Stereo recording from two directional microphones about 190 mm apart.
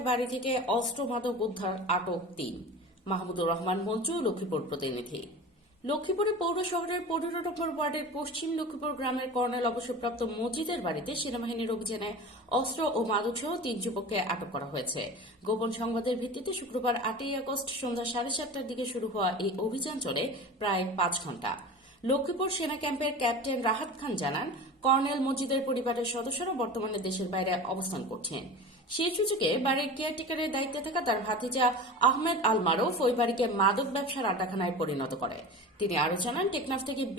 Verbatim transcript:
বাড়ি থেকে অস্ত্র মাদক উদ্ধার, আটক তিন। মাহমুদুর রহমান মঞ্জু, লক্ষ্মীপুর প্রতিনিধি। লক্ষ্মীপুরে পৌর শহরের পনেরো নম্বর ওয়ার্ডের পশ্চিম লক্ষ্মীপুর গ্রামের কর্নেল অবসরপ্রাপ্ত মজিদের বাড়িতে সেনাবাহিনীর অভিযানে অস্ত্র ও মাদকসহ তিন যুবককে আটক করা হয়েছে। গোপন সংবাদের ভিত্তিতে শুক্রবার আটই আগস্ট সন্ধ্যা সাড়ে সাতটার দিকে শুরু হওয়া এই অভিযান চলে প্রায় পাঁচ ঘণ্টা। লক্ষ্মীপুর সেনা ক্যাম্পের ক্যাপ্টেন রাহাত খান জানান, কর্নেল মজিদের পরিবারের সদস্যরা বর্তমানে দেশের বাইরে অবস্থান করছেন। সেই সুযোগে বাড়ির কেয়ারটেকারের দায়িত্বে থাকা তার ভাতিজা আহমেদ আল মারুফ ওই বাড়িকে মাদক ব্যবসার আড্ডাখানায় পরিণত করে। তিনি আরো জানান, টেকনাফ থেকে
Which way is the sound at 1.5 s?
25° left (ahead or behind).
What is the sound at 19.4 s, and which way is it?
A woman's voice, 25° left (ahead or behind).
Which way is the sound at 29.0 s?
25° left (ahead or behind).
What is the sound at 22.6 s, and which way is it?
A woman's voice, 25° left (ahead or behind).